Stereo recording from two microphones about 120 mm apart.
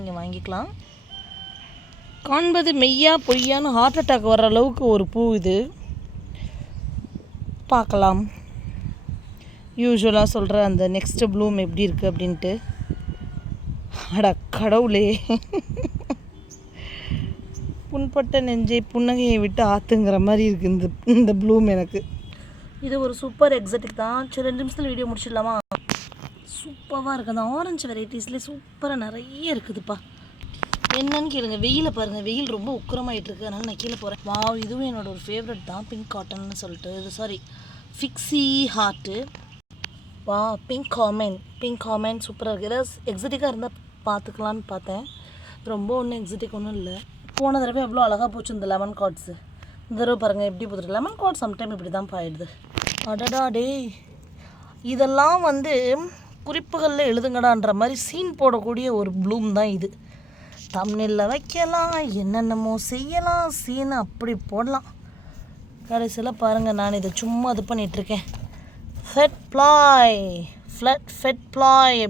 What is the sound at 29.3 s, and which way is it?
Speech, 45° left (ahead or behind).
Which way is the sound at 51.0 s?
25° left (ahead or behind).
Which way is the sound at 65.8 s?
10° left (ahead or behind).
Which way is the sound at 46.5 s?
20° left (ahead or behind).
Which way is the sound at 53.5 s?
5° left (ahead or behind).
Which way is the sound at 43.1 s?
40° left (ahead or behind).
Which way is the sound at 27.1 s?
40° left (ahead or behind).